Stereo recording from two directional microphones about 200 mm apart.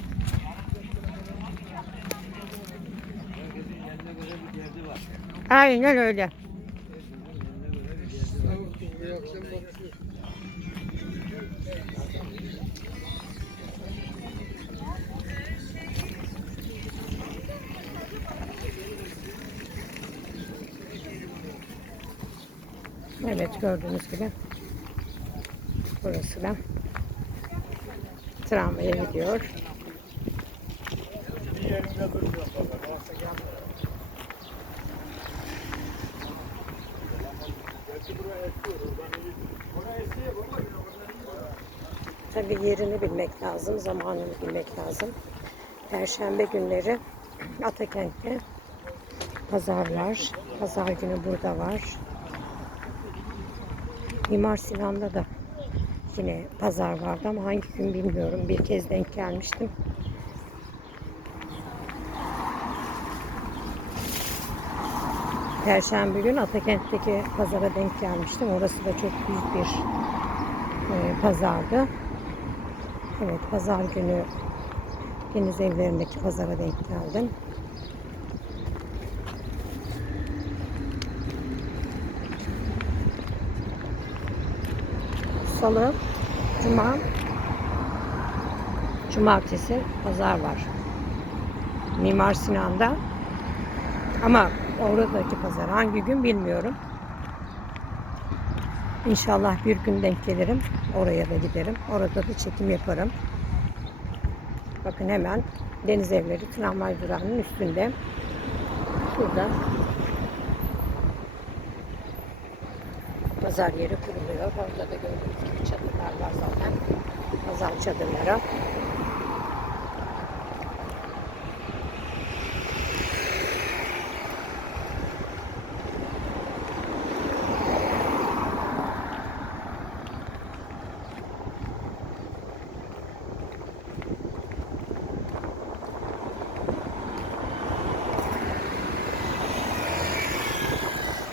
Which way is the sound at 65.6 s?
10° right (ahead or behind).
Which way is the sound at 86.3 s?
45° right (ahead or behind).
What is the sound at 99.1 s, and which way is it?
Speech, 10° right (ahead or behind).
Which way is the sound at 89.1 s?
5° right (ahead or behind).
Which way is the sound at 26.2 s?
5° right (ahead or behind).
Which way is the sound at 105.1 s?
10° right (ahead or behind).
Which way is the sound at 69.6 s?
5° right (ahead or behind).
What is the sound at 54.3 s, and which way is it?
Speech, 10° right (ahead or behind).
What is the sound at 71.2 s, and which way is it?
Speech, 10° right (ahead or behind).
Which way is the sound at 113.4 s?
20° right (ahead or behind).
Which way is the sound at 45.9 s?
15° right (ahead or behind).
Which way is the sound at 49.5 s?
15° right (ahead or behind).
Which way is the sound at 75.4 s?
10° right (ahead or behind).